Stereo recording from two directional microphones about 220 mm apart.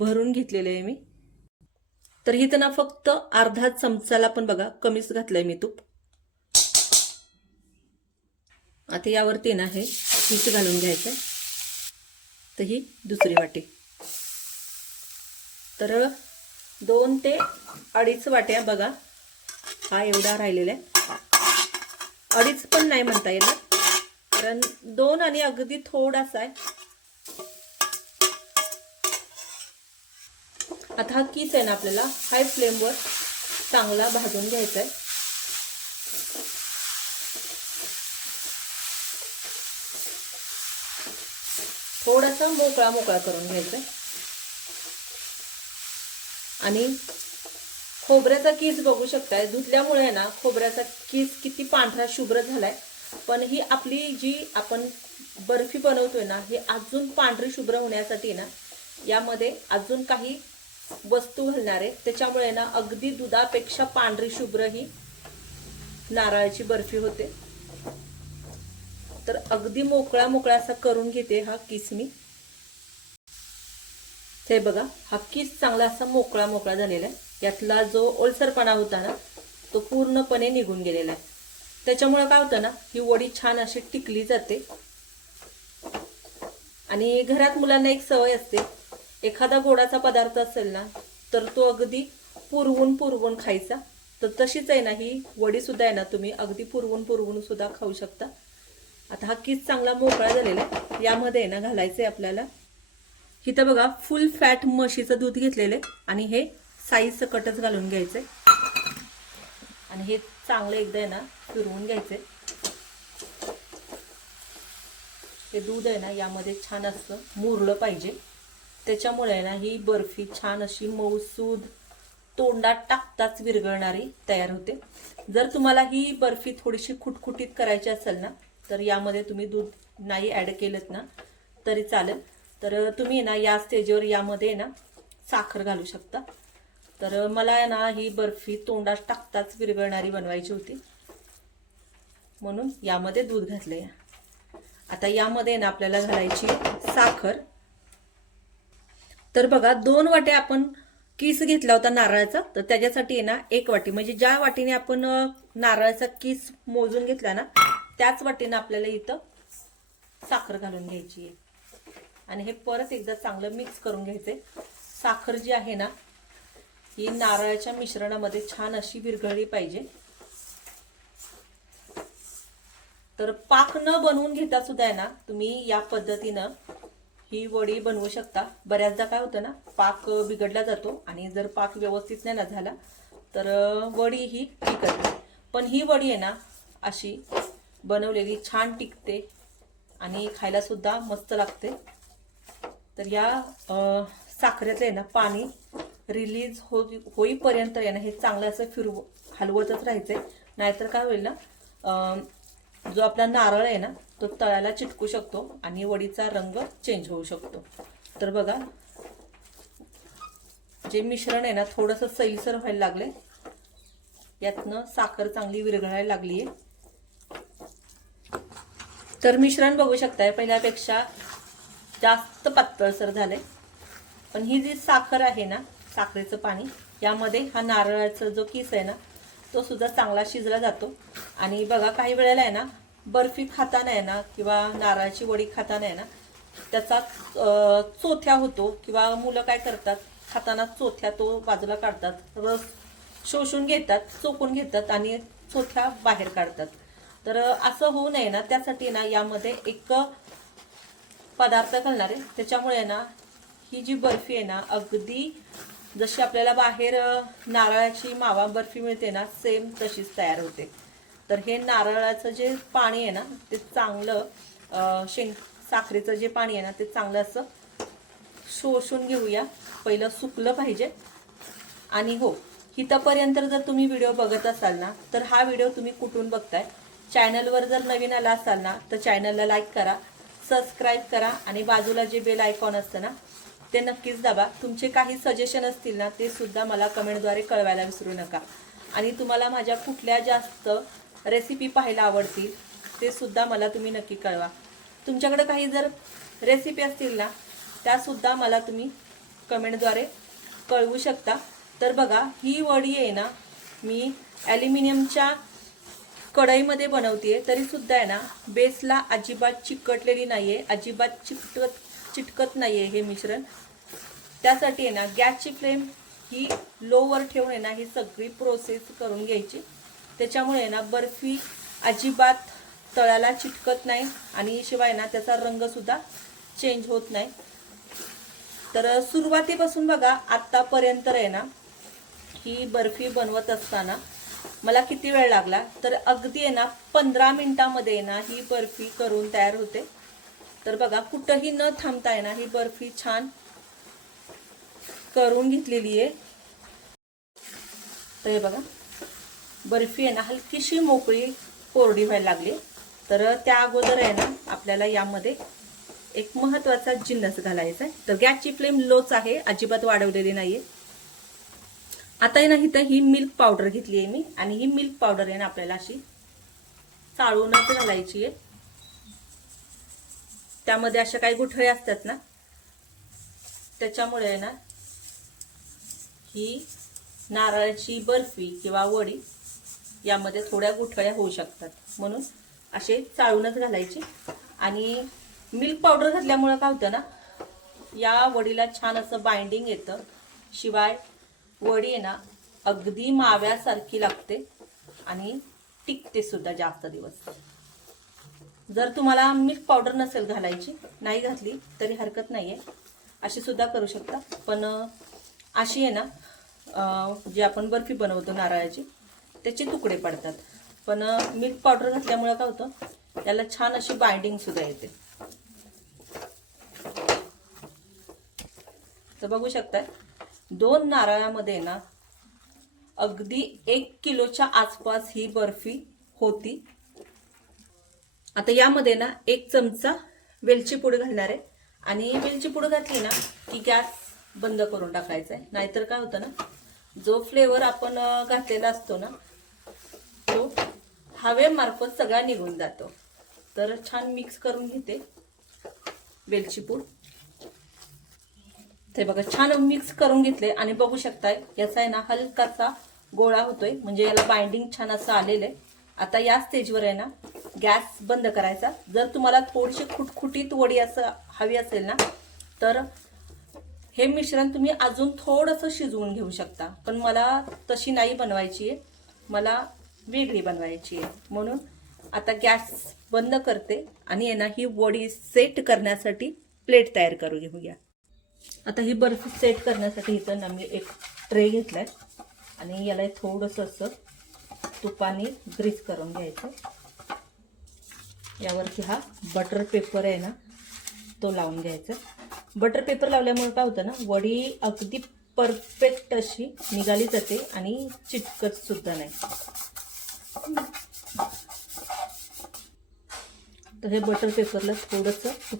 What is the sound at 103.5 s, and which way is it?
Speech, 45° right (ahead or behind).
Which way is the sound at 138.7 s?
50° right (ahead or behind).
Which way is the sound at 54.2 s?
50° right (ahead or behind).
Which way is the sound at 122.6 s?
50° right (ahead or behind).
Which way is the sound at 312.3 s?
50° right (ahead or behind).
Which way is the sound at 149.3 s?
45° right (ahead or behind).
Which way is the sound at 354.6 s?
55° right (ahead or behind).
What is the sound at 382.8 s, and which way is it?
A woman's voice, 55° right (ahead or behind).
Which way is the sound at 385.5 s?
50° right (ahead or behind).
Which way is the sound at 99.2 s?
50° right (ahead or behind).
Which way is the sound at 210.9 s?
50° right (ahead or behind).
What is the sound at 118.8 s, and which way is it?
Speech, 50° right (ahead or behind).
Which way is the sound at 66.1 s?
50° right (ahead or behind).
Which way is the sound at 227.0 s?
50° right (ahead or behind).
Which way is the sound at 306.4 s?
50° right (ahead or behind).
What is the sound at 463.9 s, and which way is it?
Speech, 50° right (ahead or behind).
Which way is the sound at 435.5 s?
60° right (ahead or behind).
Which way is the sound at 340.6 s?
50° right (ahead or behind).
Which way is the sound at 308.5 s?
50° right (ahead or behind).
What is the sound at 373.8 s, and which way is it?
A woman's voice, 55° right (ahead or behind).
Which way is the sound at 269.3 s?
50° right (ahead or behind).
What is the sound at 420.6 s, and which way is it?
A woman's voice, 50° right (ahead or behind).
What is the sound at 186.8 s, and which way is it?
Speech, 50° right (ahead or behind).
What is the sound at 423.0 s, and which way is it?
A woman's voice, 50° right (ahead or behind).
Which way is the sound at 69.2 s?
45° right (ahead or behind).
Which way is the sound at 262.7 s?
50° right (ahead or behind).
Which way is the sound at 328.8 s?
50° right (ahead or behind).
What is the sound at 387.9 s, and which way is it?
A woman's voice, 50° right (ahead or behind).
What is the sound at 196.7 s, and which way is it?
Speech, 50° right (ahead or behind).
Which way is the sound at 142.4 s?
50° right (ahead or behind).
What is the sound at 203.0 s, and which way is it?
Speech, 50° right (ahead or behind).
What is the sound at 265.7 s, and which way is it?
Speech, 45° right (ahead or behind).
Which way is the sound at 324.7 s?
50° right (ahead or behind).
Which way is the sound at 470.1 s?
50° right (ahead or behind).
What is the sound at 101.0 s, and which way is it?
Speech, 40° right (ahead or behind).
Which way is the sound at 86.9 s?
50° right (ahead or behind).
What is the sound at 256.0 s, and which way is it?
Speech, 50° right (ahead or behind).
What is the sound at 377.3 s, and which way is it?
A woman's voice, 55° right (ahead or behind).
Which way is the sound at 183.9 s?
45° right (ahead or behind).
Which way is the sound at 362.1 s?
45° right (ahead or behind).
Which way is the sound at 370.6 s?
50° right (ahead or behind).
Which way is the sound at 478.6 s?
50° right (ahead or behind).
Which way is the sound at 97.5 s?
45° right (ahead or behind).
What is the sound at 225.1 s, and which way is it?
Speech, 45° right (ahead or behind).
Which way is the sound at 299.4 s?
50° right (ahead or behind).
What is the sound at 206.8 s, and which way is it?
Speech, 50° right (ahead or behind).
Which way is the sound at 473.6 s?
50° right (ahead or behind).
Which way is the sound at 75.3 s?
50° right (ahead or behind).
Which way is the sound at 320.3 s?
50° right (ahead or behind).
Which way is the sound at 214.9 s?
50° right (ahead or behind).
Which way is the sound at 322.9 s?
50° right (ahead or behind).